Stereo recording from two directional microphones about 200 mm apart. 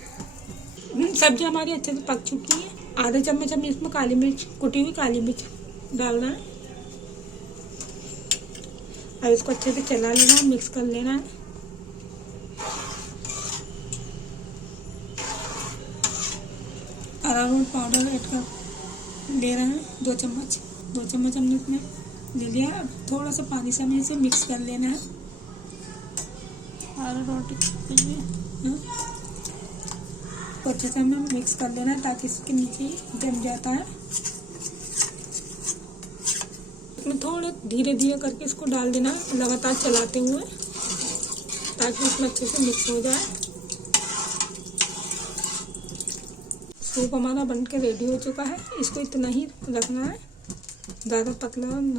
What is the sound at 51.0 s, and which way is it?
Speech, 20° left (ahead or behind).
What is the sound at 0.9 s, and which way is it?
A woman's voice, 25° left (ahead or behind).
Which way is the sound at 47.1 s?
25° left (ahead or behind).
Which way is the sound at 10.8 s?
25° left (ahead or behind).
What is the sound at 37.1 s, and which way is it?
Speech, 25° left (ahead or behind).